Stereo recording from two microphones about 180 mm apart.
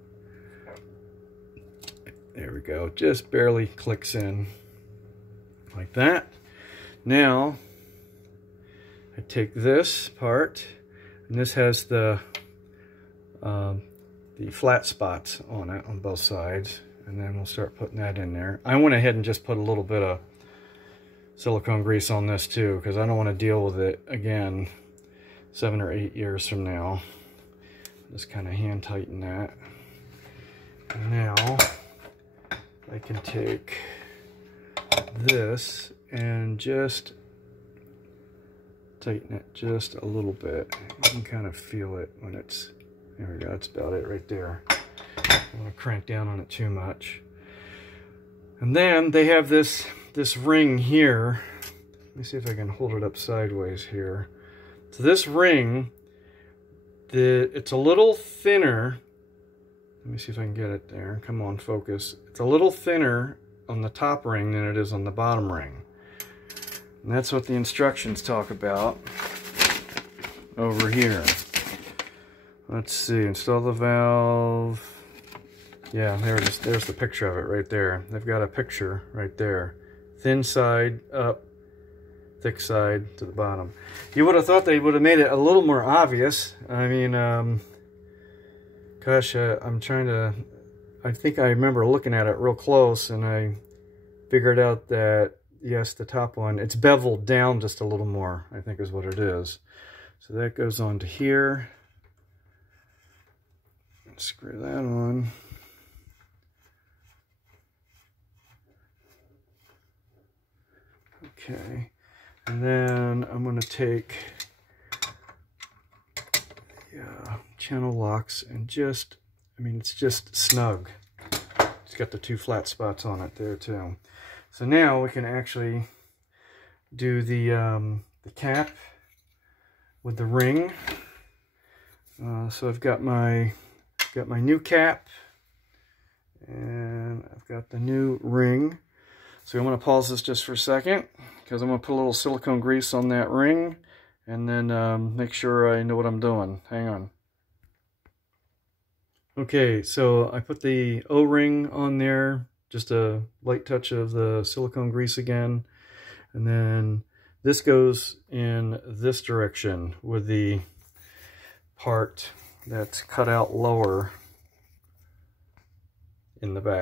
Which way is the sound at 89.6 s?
10° right (ahead or behind).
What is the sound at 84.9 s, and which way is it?
Speech, 10° right (ahead or behind).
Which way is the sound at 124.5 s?
15° left (ahead or behind).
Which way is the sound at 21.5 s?
5° right (ahead or behind).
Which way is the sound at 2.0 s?
10° right (ahead or behind).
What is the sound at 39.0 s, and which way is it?
Speech, 5° right (ahead or behind).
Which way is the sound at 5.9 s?
5° right (ahead or behind).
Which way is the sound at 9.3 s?
10° right (ahead or behind).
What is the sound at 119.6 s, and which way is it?
Speech, 5° right (ahead or behind).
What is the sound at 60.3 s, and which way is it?
Speech, centre (ahead or behind).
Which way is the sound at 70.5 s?
5° right (ahead or behind).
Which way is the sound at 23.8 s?
10° right (ahead or behind).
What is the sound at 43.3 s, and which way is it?
Speech, 5° right (ahead or behind).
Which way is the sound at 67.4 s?
5° right (ahead or behind).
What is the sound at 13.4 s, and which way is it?
Speech, 10° right (ahead or behind).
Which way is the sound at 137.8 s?
10° right (ahead or behind).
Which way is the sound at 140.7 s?
Centre (ahead or behind).